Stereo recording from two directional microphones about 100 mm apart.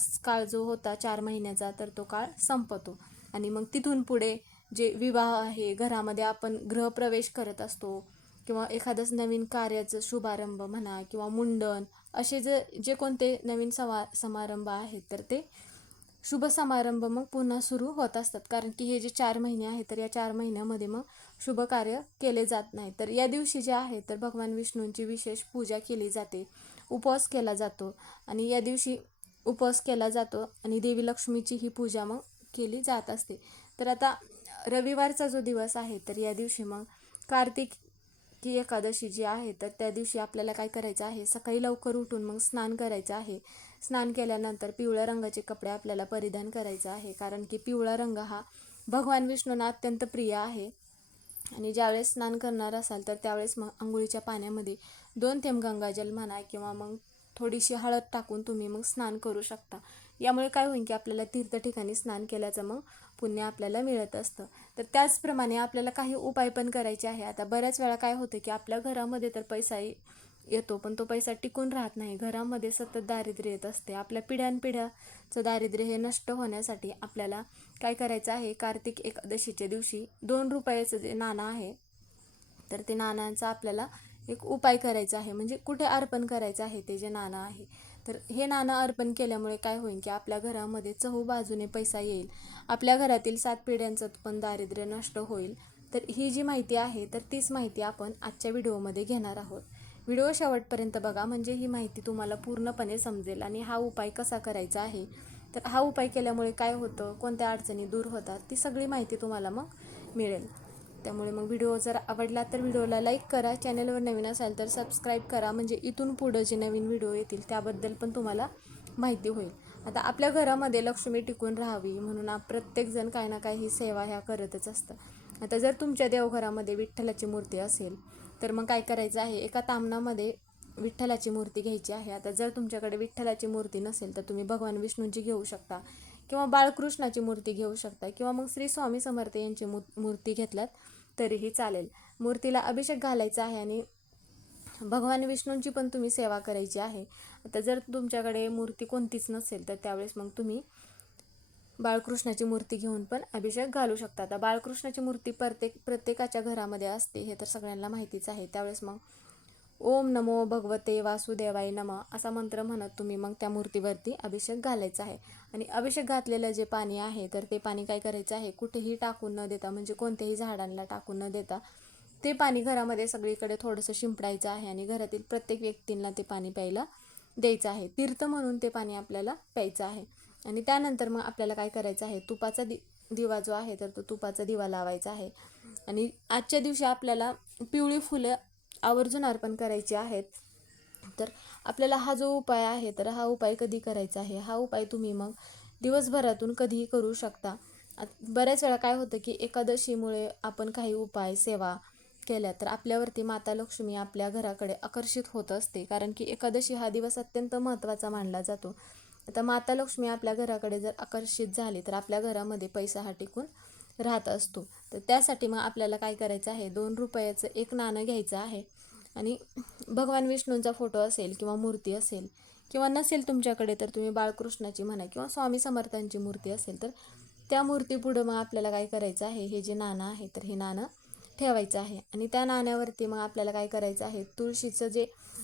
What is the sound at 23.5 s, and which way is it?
A woman's voice, 35° left (ahead or behind).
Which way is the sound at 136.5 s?
35° left (ahead or behind).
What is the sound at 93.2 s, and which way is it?
A woman's voice, 30° left (ahead or behind).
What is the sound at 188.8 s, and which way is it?
A woman's voice, 70° left (ahead or behind).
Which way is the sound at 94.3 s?
35° left (ahead or behind).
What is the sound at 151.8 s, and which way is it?
Speech, 35° left (ahead or behind).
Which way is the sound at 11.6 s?
40° left (ahead or behind).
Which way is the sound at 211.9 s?
40° left (ahead or behind).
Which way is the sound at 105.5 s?
25° left (ahead or behind).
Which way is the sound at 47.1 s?
30° left (ahead or behind).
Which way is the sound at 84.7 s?
35° left (ahead or behind).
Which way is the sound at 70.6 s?
15° left (ahead or behind).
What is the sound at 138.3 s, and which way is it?
A woman's voice, 20° left (ahead or behind).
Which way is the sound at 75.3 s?
35° left (ahead or behind).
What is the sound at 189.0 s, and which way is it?
A woman's voice, 45° left (ahead or behind).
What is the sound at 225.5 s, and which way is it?
A woman's voice, 40° left (ahead or behind).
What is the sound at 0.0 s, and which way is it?
Speech, 30° left (ahead or behind).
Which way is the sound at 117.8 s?
20° left (ahead or behind).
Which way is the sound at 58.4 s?
25° left (ahead or behind).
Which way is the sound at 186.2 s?
50° left (ahead or behind).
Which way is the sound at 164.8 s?
30° left (ahead or behind).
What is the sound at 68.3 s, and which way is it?
A woman's voice, 25° left (ahead or behind).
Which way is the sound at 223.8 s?
45° left (ahead or behind).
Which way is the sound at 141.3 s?
20° left (ahead or behind).